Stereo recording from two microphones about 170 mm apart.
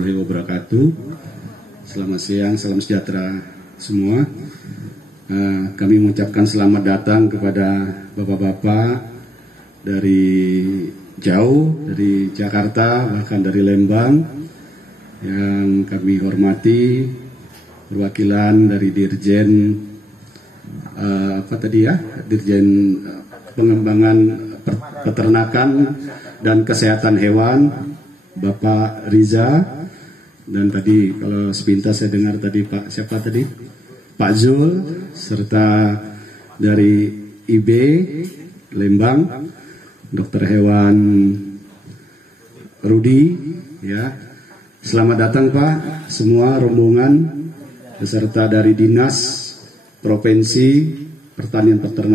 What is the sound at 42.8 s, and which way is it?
Speech, 65° right (ahead or behind).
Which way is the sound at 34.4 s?
60° right (ahead or behind).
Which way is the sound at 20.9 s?
65° right (ahead or behind).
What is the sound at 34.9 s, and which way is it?
A man's voice, 60° right (ahead or behind).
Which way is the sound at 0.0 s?
60° right (ahead or behind).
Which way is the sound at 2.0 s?
65° right (ahead or behind).